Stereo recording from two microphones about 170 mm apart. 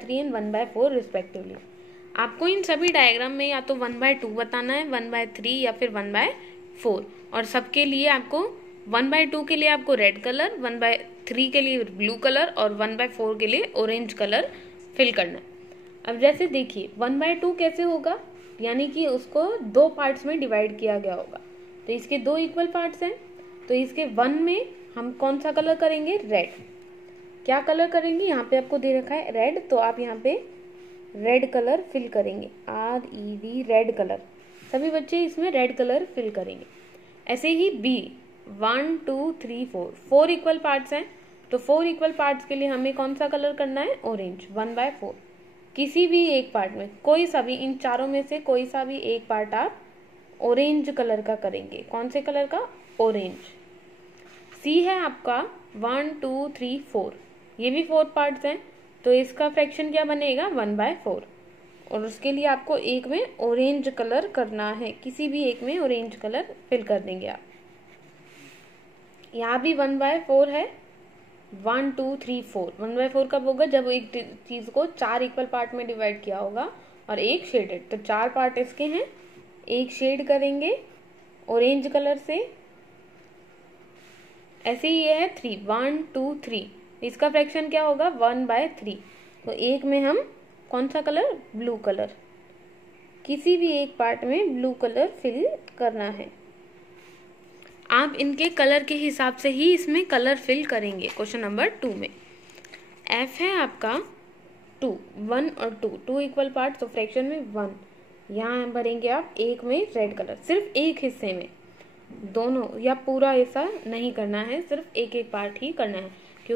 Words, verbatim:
Three and one by four respectively. आपको इन सभी diagram में या तो वन बाय टू बताना है, वन बाय थ्री या फिर वन बाय फोर, और सबके लिए आपको वन बाय टू के लिए आपको red colour, one by three के लिए ब्लू कलर और वन बाय फोर के लिए ऑरेंज कलर फिल करना है। अब जैसे देखिए वन बाय टू कैसे होगा, यानी कि उसको दो पार्ट्स में डिवाइड किया गया होगा, तो इसके दो इक्वल पार्ट्स हैं, तो इसके वन में हम कौन सा कलर करेंगे, रेड। क्या कलर करेंगे, यहाँ पे आपको दे रखा है रेड, तो आप यहाँ पे रेड कलर फिल करेंगे, R E D red colour, सभी बच्चे इसमें रेड कलर फिल करेंगे। ऐसे ही B, one two three four, four equal parts हैं, तो फोर इक्वल पार्ट्स के लिए हमें कौन सा कलर करना है, ऑरेंज, वन बाय फोर। किसी भी एक पार्ट में, कोई सा भी, इन चारों में से कोई सा भी एक पार्ट आप ऑरेंज कलर का करेंगे। कौन से कलर का, ऑरेंज। सी है आपका वन टू थ्री फोर, ये भी फोर पार्ट्स हैं, तो इसका फ्रैक्शन क्या बनेगा, वन बाय फोर, और उसके लिए आपको एक में ऑरेंज कलर करना है, किसी भी एक में ऑरेंज कलर फिल कर देंगे आप। यहाँ भी वन बाय फोर है, one two three four, one by four कब होगा, जब एक चीज को चार इक्वल पार्ट में डिवाइड किया होगा और एक शेडेड, तो चार पार्ट इसके हैं, एक शेड करेंगे ऑरेंज कलर से। ऐसे ही ये है थ्री, वन टू थ्री, इसका फ्रैक्शन क्या होगा, वन बाय थ्री, तो एक में हम कौन सा कलर, ब्लू कलर, किसी भी एक पार्ट में ब्लू कलर फिल करना है। आप इनके कलर के हिसाब से ही इसमें कलर फिल करेंगे। क्वेश्चन नंबर टू में एफ है आपका टू, वन और टू, टू इक्वल पार्ट, तो फ्रैक्शन में वन, यहाँ भरेंगे आप एक में रेड कलर, सिर्फ एक हिस्से में, दोनों या पूरा ऐसा नहीं करना है, सिर्फ एक एक पार्ट ही करना है।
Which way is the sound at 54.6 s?
10° right (ahead or behind).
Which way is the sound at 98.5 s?
10° right (ahead or behind).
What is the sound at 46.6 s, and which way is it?
A woman's voice, 10° right (ahead or behind).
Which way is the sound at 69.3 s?
10° right (ahead or behind).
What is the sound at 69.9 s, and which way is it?
Speech, 10° right (ahead or behind).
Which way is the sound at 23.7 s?
15° right (ahead or behind).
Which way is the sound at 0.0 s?
10° right (ahead or behind).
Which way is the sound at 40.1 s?
5° right (ahead or behind).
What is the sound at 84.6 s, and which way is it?
Speech, 10° right (ahead or behind).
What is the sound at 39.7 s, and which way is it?
A woman's voice, 15° left (ahead or behind).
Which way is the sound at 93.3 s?
10° right (ahead or behind).